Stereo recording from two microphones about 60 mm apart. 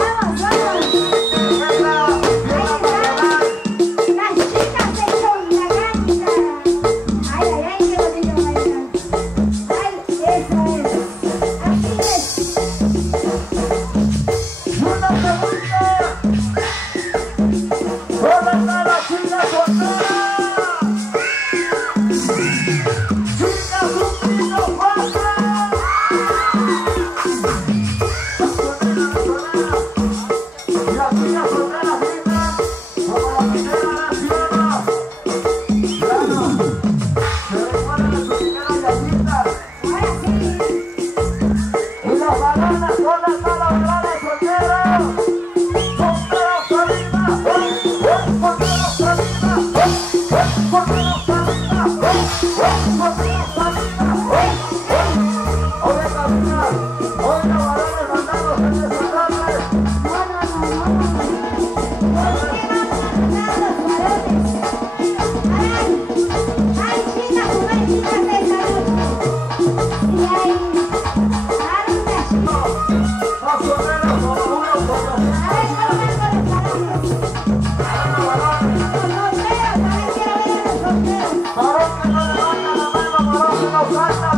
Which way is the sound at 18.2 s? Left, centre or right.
Centre.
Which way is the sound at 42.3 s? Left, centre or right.
Centre.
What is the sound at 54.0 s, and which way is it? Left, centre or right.
Music, centre.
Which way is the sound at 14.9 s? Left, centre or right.
Centre.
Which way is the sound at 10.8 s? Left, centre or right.
Centre.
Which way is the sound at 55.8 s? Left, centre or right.
Centre.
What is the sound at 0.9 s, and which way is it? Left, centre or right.
Music, centre.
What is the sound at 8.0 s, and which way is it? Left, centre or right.
Music, centre.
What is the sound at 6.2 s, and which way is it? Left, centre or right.
Music, centre.